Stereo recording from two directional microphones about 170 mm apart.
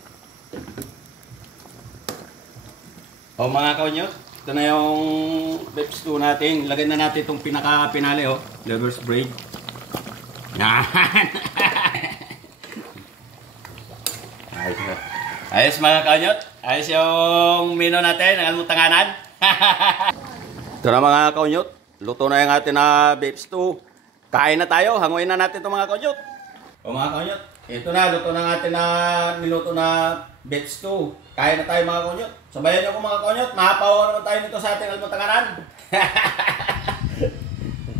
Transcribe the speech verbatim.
O mga kaunyot, ito na yung Peps two natin. Ilagay na natin itong pinaka-pinali, oh. Lever's brake. Yan. Ayos, ayos mga kaunyot. Ayos yung menu natin, ang almong tanganan. Ito na mga kaunyot. Luto na yung atin na Peps two. Kain na tayo. Hanguin na natin ito mga kaunyot. O mga kaunyot, ito na. Luto na natin na niluto na Peps two. Kain na tayo mga kaunyot. Sabayan nyo ko mga kaunyot. Mahapaw naman tayo nito sa ating almong tanganan.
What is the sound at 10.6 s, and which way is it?
Speech, 40° left (ahead or behind).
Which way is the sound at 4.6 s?
5° left (ahead or behind).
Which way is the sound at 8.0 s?
40° left (ahead or behind).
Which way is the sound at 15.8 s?
5° left (ahead or behind).